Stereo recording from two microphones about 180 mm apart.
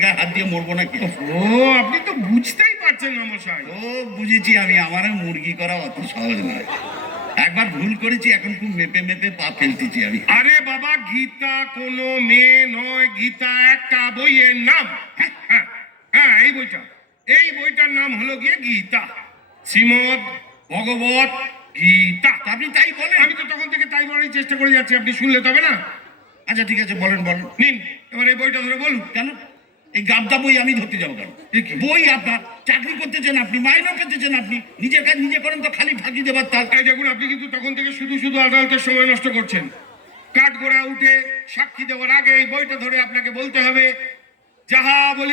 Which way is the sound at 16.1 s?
40° right (ahead or behind).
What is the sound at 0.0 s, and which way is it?
Speech, 40° right (ahead or behind).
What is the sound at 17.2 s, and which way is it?
Speech, 40° right (ahead or behind).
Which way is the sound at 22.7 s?
40° right (ahead or behind).